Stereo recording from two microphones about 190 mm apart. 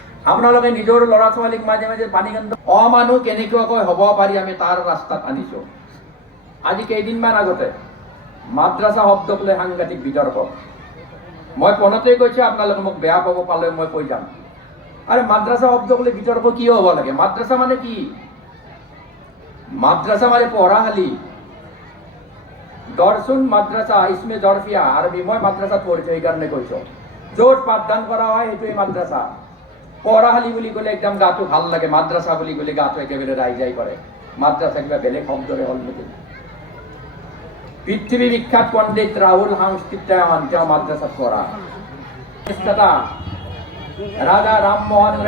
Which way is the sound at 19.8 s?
35° left (ahead or behind).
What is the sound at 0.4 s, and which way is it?
A man's voice, 50° left (ahead or behind).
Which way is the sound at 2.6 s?
35° left (ahead or behind).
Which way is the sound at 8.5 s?
35° left (ahead or behind).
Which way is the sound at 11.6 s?
35° left (ahead or behind).